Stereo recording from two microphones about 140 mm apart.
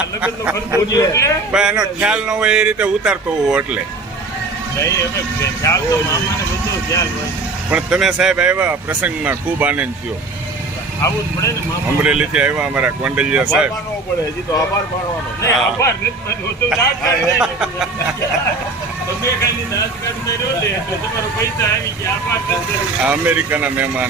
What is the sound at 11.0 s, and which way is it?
Speech, 20° left (ahead or behind).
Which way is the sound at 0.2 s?
15° right (ahead or behind).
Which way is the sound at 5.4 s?
20° left (ahead or behind).